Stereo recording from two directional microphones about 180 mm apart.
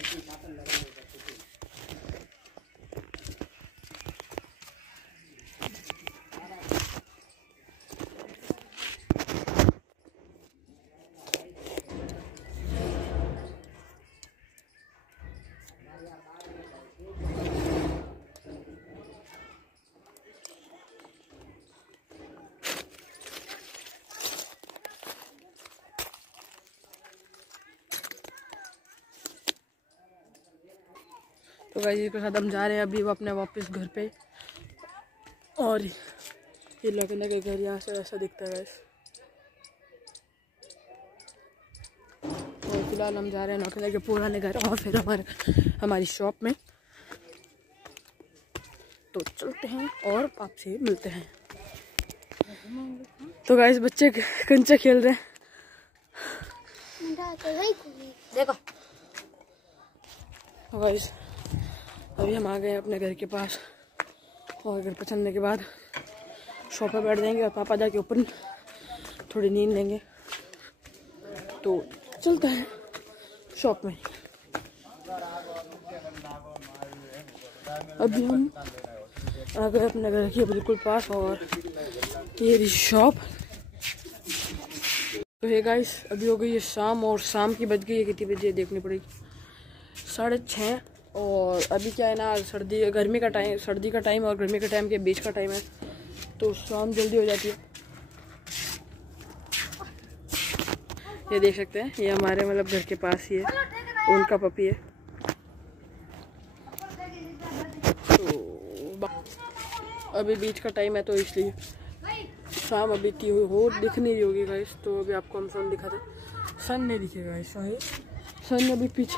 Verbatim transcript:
तो गाइस इसके साथ हम जा रहे हैं अभी अपने वापस घर पे। और ये लगने के घर यहाँ से ऐसा दिखता है गाइस। और फिलहाल हम जा रहे हैं लगने के पुराने घर और फिर हमारे हमारी शॉप में। तो चलते हैं और आपसे मिलते हैं। तो गाइस बच्चे कंचे खेल रहे हैं, देखो। गाइस अभी हम आ गए अपने घर के पास और घर पर चलने के बाद शॉप पे बैठ जाएंगे और पापा जाके ऊपर थोड़ी नींद लेंगे। तो चलता है शॉप में। अभी हम आ गए अपने घर के बिल्कुल पास और ये रही शॉप। तो हे गाइस अभी हो गई है शाम और शाम की बज गई है, कितनी बजे देखनी पड़ेगी, साढ़े छः। और अभी क्या है ना, सर्दी गर्मी का टाइम सर्दी का टाइम और गर्मी के टाइम के बीच का टाइम है, तो शाम जल्दी हो जाती है। ये देख सकते हैं, ये हमारे मतलब घर के पास ही है, उनका पपी है। तो अभी बीच का टाइम है तो इसलिए शाम अभी की हो दिख नहीं रही होगी गाइस। तो अभी आपको हम सन दिखाते, सन नहीं दिखेगा गाइस, सन अभी पीछे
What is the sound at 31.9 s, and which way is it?
Speech, 5° left (ahead or behind).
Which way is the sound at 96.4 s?
10° left (ahead or behind).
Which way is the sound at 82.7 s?
60° left (ahead or behind).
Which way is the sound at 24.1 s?
30° left (ahead or behind).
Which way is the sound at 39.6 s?
40° left (ahead or behind).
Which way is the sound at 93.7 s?
20° left (ahead or behind).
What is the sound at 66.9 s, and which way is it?
Speech, 10° left (ahead or behind).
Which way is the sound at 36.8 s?
40° right (ahead or behind).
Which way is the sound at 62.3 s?
Centre (ahead or behind).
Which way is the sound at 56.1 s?
10° left (ahead or behind).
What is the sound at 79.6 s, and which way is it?
Speech, 15° left (ahead or behind).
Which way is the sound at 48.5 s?
30° left (ahead or behind).